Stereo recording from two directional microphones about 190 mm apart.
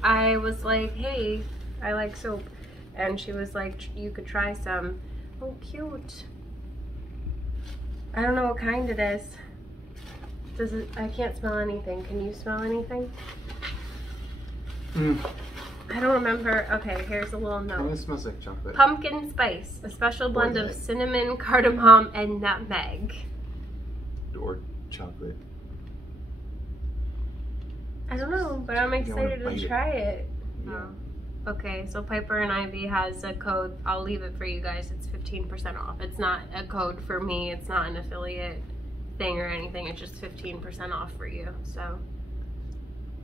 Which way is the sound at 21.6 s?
5° right (ahead or behind).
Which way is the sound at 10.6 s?
Centre (ahead or behind).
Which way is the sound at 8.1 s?
Centre (ahead or behind).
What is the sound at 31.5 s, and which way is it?
A woman's voice, 5° right (ahead or behind).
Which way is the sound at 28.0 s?
5° right (ahead or behind).